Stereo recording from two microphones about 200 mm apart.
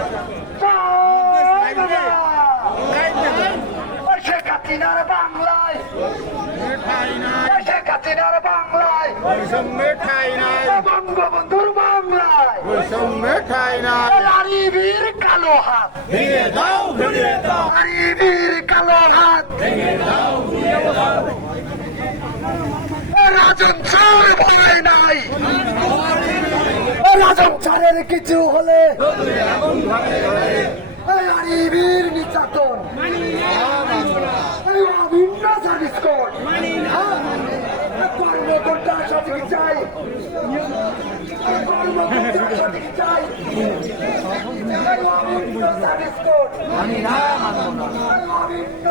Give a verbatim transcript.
শেখ হাসিনার বাংলায় শেখ হাসিনার বাংলায় বঙ্গবন্ধুর বাংলায় আরিবির কালো হাত ভেঙে দাও ভেঙে দাও আরিবির কালো হাত ভেঙে দাও রাজন স্যার ভয় নাই রাজন স্যারের কিছু হলে আরিবির নির্যাতন অভিন্ন সার্ভিস কোড কর্মকর্তা সঠিক চাই কর্মকর্তা সঠিক চাই অভিন্ন সার্ভিস কোড অভিন্ন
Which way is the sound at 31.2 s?
60° right (ahead or behind).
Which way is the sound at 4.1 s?
40° left (ahead or behind).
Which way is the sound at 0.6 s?
40° left (ahead or behind).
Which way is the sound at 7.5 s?
45° left (ahead or behind).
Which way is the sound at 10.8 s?
50° left (ahead or behind).